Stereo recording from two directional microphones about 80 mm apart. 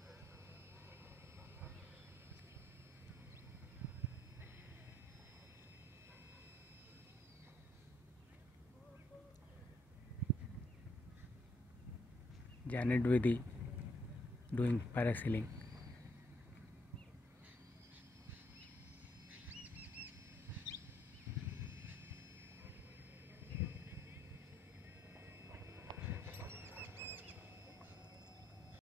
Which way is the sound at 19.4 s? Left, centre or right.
Centre.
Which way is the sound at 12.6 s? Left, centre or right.
Centre.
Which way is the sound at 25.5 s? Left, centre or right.
Right.